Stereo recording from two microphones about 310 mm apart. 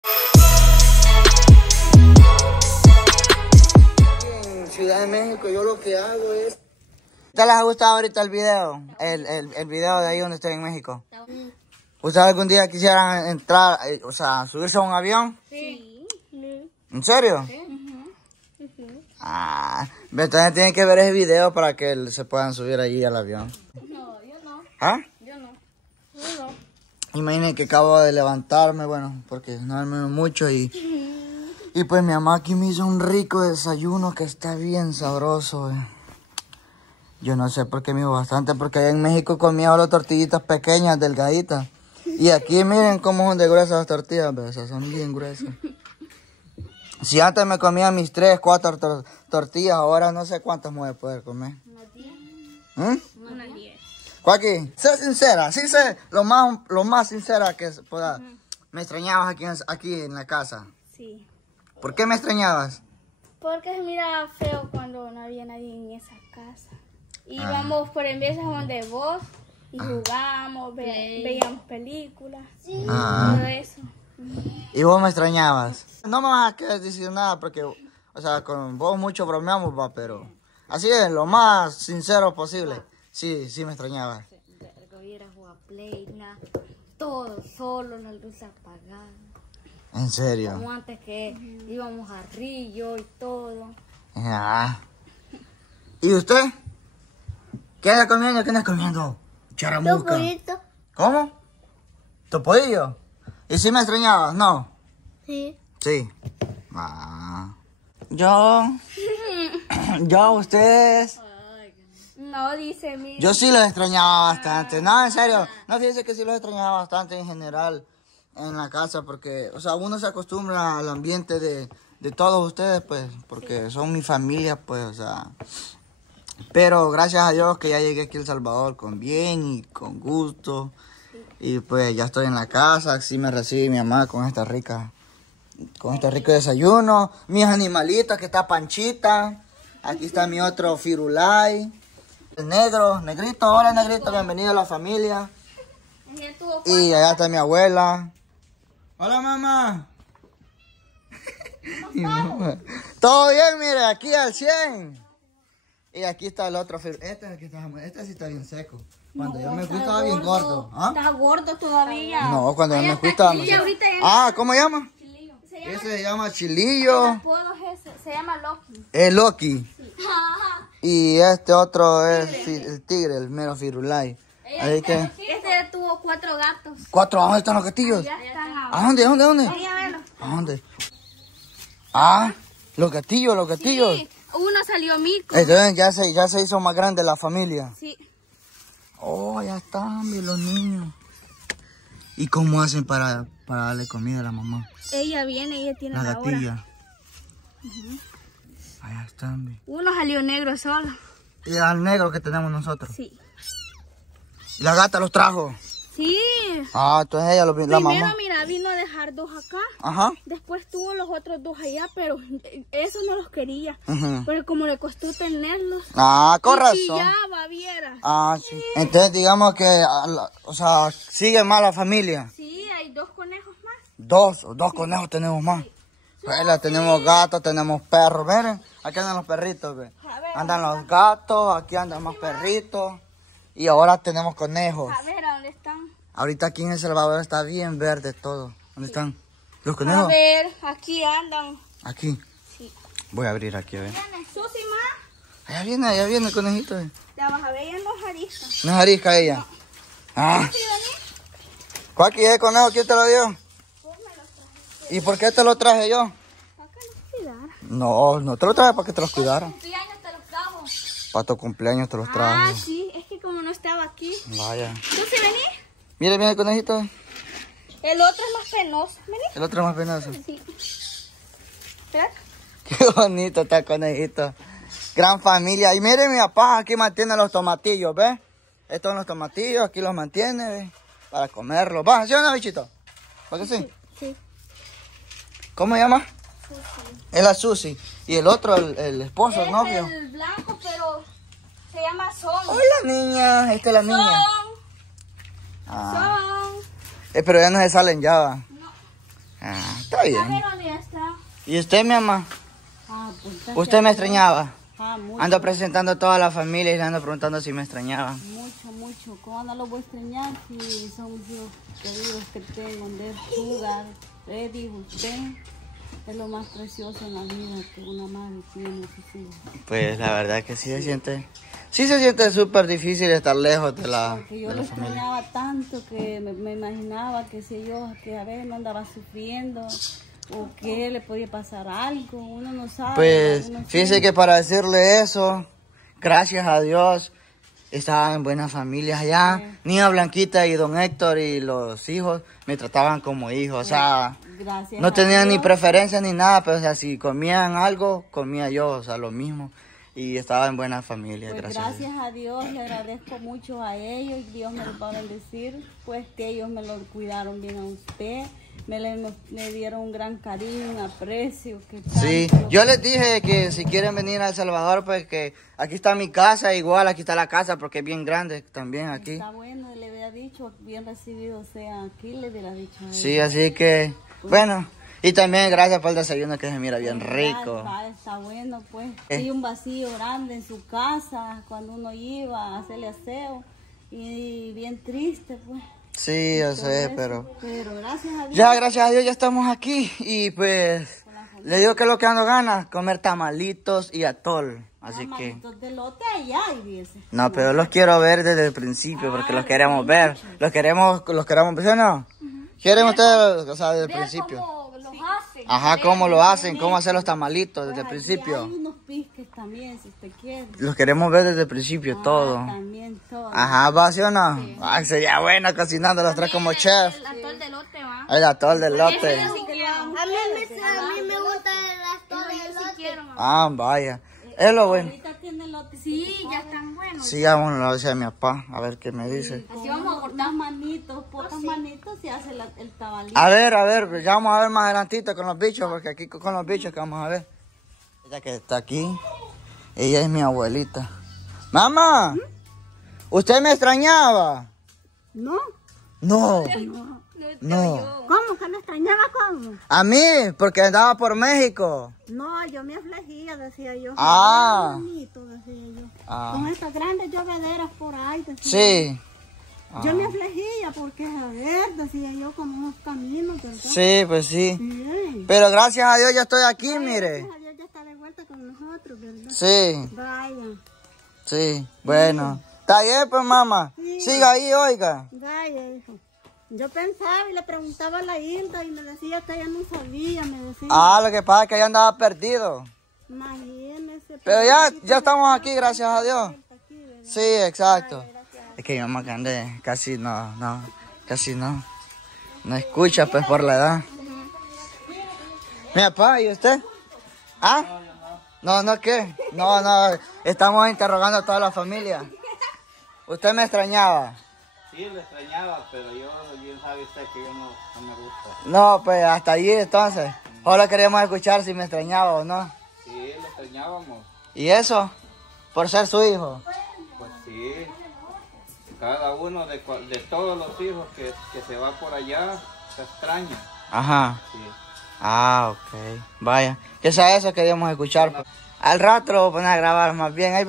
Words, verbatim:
En Ciudad de México yo lo que hago es... ¿Te les ha gustado ahorita el video? El, el, el video de ahí donde estoy en México. ¿Ustedes algún día quisieran entrar, o sea, subirse a un avión? Sí. ¿En serio? Sí. Uh-huh. Uh-huh. Ah, entonces tienen que ver ese video para que se puedan subir allí al avión. No, yo no. ¿Ah? Yo no. Yo no. Imaginen que acabo de levantarme, bueno, porque no dormí mucho y... Y pues mi mamá aquí me hizo un rico desayuno que está bien sabroso, eh. Yo no sé por qué me hizo bastante, porque allá en México comía solo tortillitas pequeñas, delgaditas. Y aquí miren cómo son de gruesas las tortillas, ¿ves? Son bien gruesas. Si antes me comía mis tres, cuatro tor tortillas, ahora no sé cuántas me voy a poder comer. Unas diez. ¿Mm? Unas diez. Joaquín, sé sincera, sí sé lo más, lo más sincera que pueda. Uh-huh. ¿Me extrañabas aquí, aquí en la casa? Sí. ¿Por qué me extrañabas? Porque se miraba feo cuando no había nadie en esa casa. Íbamos ah. por en veces donde vos y jugábamos, ve sí. veíamos películas, sí. ah. todo eso. ¿Y vos me extrañabas? No me vas a querer decir nada porque, o sea, con vos mucho bromeamos, va, pero así es, lo más sincero posible. Sí, sí me extrañabas. Hubiera jugado play, nada, todo solo, la luz apagada. ¿En serio? Como antes que uh-huh. íbamos a Río y todo. Ah. ¿Y usted? ¿Qué andas comiendo? ¿Qué andas comiendo? Charamusca. Topollito. ¿Cómo? ¿Topollillo? ¿Y si me extrañabas? ¿No? Sí. Sí. Ah. Yo... Yo, ustedes... No, dice mi... Yo sí los extrañaba bastante. No, en serio. No, fíjense que sí los extrañaba bastante en general en la casa porque, o sea, uno se acostumbra al ambiente de, de todos ustedes, pues, porque sí. son mi familia, pues, o sea... Pero gracias a Dios que ya llegué aquí a El Salvador con bien y con gusto. Sí. Y pues ya estoy en la casa, así me recibe mi mamá con esta rica, con este rico desayuno. Mis animalitos, que está Panchita. Aquí está mi otro Firulai. El negro, negrito, hola negrito, bienvenido a la familia. Y allá está mi abuela. Hola mamá. mamá. Todo bien, mire, aquí al cien. Y aquí está el otro, este es el que está, este sí está bien seco. Cuando no, yo me fui estaba bien gordo. ¿Ah? ¿Está gordo todavía? No, cuando yo me fui estaba más seco. Ah, ¿cómo se llama? Chilillo. Se llama, ese se llama Chilillo. El apodo es ese, se llama Loki. Es Loki. Sí. Y este otro es tigre. el tigre, el mero Firulai. Así que... Este tuvo cuatro gatos. ¿Cuatro? ¿A dónde están los gatillos? Ya están ahora. ¿A dónde? ¿A dónde? ¿A dónde? ¿A dónde? Ah, los gatillos, los gatillos. Sí. Uno salió mico. Entonces ya se, ya se hizo más grande la familia. Sí. Oh, ya están bien los niños. ¿Y cómo hacen para, para darle comida a la mamá? Ella viene, ella tiene la, la gatilla. Hora. Uh-huh. Allá están bien. Uno salió negro solo. ¿Y al negro que tenemos nosotros? Sí. ¿Y la gata los trajo? Sí. Ah, entonces ella los vino, la mamá. Primero, mira, vino a dejar dos acá. Ajá. Después tuvo los otros dos allá, pero esos no los quería. Uh-huh. Porque como le costó tenerlos. Ah, con razón. Chillaba, viera. Ah, sí. Entonces digamos que, o sea, sigue más la familia. Sí, hay dos conejos más. Dos, dos sí. conejos tenemos más. Sí. Pues, tenemos gatos, tenemos perros, miren. Aquí andan los perritos, ve. Andan los gatos, aquí andan más perritos. Y ahora tenemos conejos. A ver, ¿a dónde están? Ahorita aquí en El Salvador está bien verde todo. ¿Dónde sí. están los conejos? A ver, aquí andan. ¿Aquí? Sí. Voy a abrir aquí, a ver. ¿Viene Susima? Allá viene, allá viene el conejito. Eh. Ya vas a ver, ella no es arisca. ¿No es arisca ella? No. Ah. ¿Cuál es el conejo? ¿Quién te lo dio? Vos me lo trajiste. ¿Y por qué te lo traje yo? Para que los cuidara. No, no te lo traje para que te los cuidara. Para tu cumpleaños te los trajo. Para tu cumpleaños te los traje. Ah, sí, es que como no estaba aquí. Vaya. ¿Tú sí venís? Mire, mire el conejito. El otro es más penoso. ¿Vení? El otro es más penoso. Sí. ¿Ves? Qué bonito está el conejito. Gran familia. Y miren mi papá, aquí mantiene los tomatillos, ¿ves? Estos son los tomatillos, aquí los mantiene, ¿ves? Para comerlos. ¿Va? ¿Sí o no, bichito? ¿Para qué sí? Sí. ¿Cómo se llama? Susi. Es la Susi. Y el otro, el, el esposo, el novio. Es el blanco, pero se llama Son. Hola, niña. Esta es la niña. Son. Ah. Son. Eh, pero ya no se salen ya, ¿va? No. Ah, está bien. Ya está. ¿Y usted, mi mamá? Ah, pues ¿Usted me extrañaba? Ah, mucho. Ando presentando a toda la familia y le ando preguntando si me extrañaba. Mucho, mucho. ¿Cómo no lo voy a extrañar si son mis hijos queridos que tengo? De Sugar, Eddie, usted. Es lo más precioso en la vida que una madre tiene sus hijos. Pues la verdad que sí se siente... Sí se siente súper difícil estar lejos de la Porque yo de la lo familia. extrañaba tanto que me, me imaginaba que si yo que a veces no andaba sufriendo o que le podía pasar algo, uno no sabe. Pues fíjese que para decirle eso, gracias a Dios, estaban en buenas familias allá. Sí. Niña Blanquita y don Héctor y los hijos me trataban como hijos, sí. O sea, gracias no tenían ni preferencias ni nada, pero o sea, si comían algo, comía yo, o sea, lo mismo. Y estaba en buena familia, pues gracias, gracias a Dios. Le agradezco mucho a ellos y Dios me lo va a bendecir, pues que ellos me lo cuidaron bien a usted, me le me dieron un gran cariño, un aprecio. Que sí, yo les dije que si quieren venir a El Salvador, pues que aquí está mi casa, igual aquí está la casa porque es bien grande también aquí. Está bueno, le había dicho, bien recibido sea aquí, le hubiera dicho a él. Sí, así que, pues, bueno. Y también gracias por el desayuno que se mira bien rico. Está, está bueno, pues. ¿Eh? Sí, un vacío grande en su casa cuando uno iba a hacerle aseo. Y bien triste, pues. Sí, yo sé, eso, pero... Pero gracias a Dios. Ya, gracias a Dios ya estamos aquí. Y pues, le digo que es lo que ando ganas, comer tamalitos y atol. Así tamalitos que... de lote allá, y dice. No, pero los quiero ver desde el principio, ah, porque los queremos ver. Los queremos, los queremos ver, ¿no? Uh-huh. ¿Quieren ustedes, o sea, desde el principio? Como... Hacen, Ajá, cómo lo hacen, cómo hacer los tamalitos desde el principio. Hay unos pisques también, si usted quiere. Los queremos ver desde el principio, ah, todo. También todo. Ajá, ¿va, sí o no? Sí. Ah, sería buena cocinando los tres como chef. El atol de lote, ¿va? El atol de lote. A mí me gusta el atol de lote. Ah, vaya. Es lo bueno. Sí, ya están buenos. Sí, vamos a decir a mi papá, a ver qué me dice. Así vamos a cortar manitos, pocas sí. manitos y hace la, el tabalito. A ver, a ver, ya vamos a ver más adelantito con los bichos, porque aquí con los bichos que vamos a ver. Ella que está aquí, ella es mi abuelita. Mamá, ¿Mm? ¿usted me extrañaba? No. No. No. No. ¿Cómo que me extrañaba? ¿Cómo? A mí, porque andaba por México. No, yo me afligía, decía yo. Ah. Bonito, decía yo. Ah. Con estas grandes llovederas por ahí, decía sí. Yo. Yo ah. me afligía porque, a ver, decía yo, como unos caminos, ¿verdad? Sí, pues sí. sí. Pero gracias a Dios ya estoy aquí, Ay, mire. Gracias a Dios ya está de vuelta con nosotros, ¿verdad? Sí. Vaya. Sí, bueno. Sí. Está bien, pues, mamá. Sí. Siga ahí, oiga. Vaya, hijo. Yo pensaba y le preguntaba a la Hilda y me decía que ella no sabía, me decía. Ah, lo que pasa es que ella andaba perdido. Imagínese. Pero ya, ya estamos aquí, gracias a Dios. Aquí, sí, exacto. Ay, es que mi mamá que ande casi no, no, casi no, no escucha pues por la edad. Mi papá, ¿y usted? ¿Ah? No, no, ¿qué? No, no, estamos interrogando a toda la familia. ¿Usted me extrañaba? Sí, lo extrañaba, pero yo, bien sabe usted que yo no, no me gusta. No, pues hasta allí entonces. Ahora queríamos escuchar si me extrañaba o no. Sí, lo extrañábamos. ¿Y eso? ¿Por ser su hijo? Pues sí. Cada uno de, de todos los hijos que, que se va por allá se extraña. Ajá. Sí. Ah, ok. Vaya. ¿Qué es eso que queríamos escuchar? Al rato lo voy a poner a grabar más bien. Ahí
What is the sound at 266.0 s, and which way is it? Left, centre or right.
Speech, centre.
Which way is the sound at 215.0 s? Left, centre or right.
Left.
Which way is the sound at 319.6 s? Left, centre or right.
Centre.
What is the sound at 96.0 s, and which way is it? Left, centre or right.
Speech, centre.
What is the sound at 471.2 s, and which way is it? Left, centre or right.
Speech, centre.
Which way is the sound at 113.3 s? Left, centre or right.
Centre.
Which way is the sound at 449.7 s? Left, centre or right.
Centre.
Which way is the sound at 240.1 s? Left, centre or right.
Left.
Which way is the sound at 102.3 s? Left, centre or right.
Centre.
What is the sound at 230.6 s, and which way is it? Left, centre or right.
Speech, centre.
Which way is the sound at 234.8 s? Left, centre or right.
Left.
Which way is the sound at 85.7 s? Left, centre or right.
Centre.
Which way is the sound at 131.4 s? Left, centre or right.
Centre.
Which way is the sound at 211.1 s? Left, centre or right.
Left.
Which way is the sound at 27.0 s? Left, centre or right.
Centre.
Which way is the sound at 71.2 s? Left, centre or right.
Centre.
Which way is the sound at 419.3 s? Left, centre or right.
Left.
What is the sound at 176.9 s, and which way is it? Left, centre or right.
Speech, centre.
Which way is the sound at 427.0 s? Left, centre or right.
Centre.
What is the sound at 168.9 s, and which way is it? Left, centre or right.
Speech, centre.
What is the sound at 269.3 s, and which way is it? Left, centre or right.
Speech, centre.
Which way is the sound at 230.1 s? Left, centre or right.
Left.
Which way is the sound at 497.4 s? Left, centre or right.
Centre.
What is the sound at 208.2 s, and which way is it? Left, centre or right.
A woman's voice, left.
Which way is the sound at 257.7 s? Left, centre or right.
Centre.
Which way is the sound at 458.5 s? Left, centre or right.
Centre.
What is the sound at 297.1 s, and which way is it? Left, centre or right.
Speech, centre.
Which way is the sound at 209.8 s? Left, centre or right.
Centre.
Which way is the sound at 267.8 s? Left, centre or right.
Left.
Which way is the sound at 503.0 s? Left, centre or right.
Centre.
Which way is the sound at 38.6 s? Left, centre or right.
Centre.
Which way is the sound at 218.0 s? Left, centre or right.
Centre.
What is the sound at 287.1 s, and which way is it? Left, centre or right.
Speech, centre.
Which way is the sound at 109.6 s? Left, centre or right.
Left.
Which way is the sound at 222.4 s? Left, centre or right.
Left.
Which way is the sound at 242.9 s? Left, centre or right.
Centre.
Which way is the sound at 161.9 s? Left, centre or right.
Centre.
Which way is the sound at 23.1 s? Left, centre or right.
Centre.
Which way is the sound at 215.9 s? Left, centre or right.
Centre.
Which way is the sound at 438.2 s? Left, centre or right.
Centre.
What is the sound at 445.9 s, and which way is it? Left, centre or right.
Speech, centre.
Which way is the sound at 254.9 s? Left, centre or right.
Centre.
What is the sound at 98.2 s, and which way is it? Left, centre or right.
Speech, centre.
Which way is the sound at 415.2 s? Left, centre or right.
Centre.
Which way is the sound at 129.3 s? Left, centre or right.
Centre.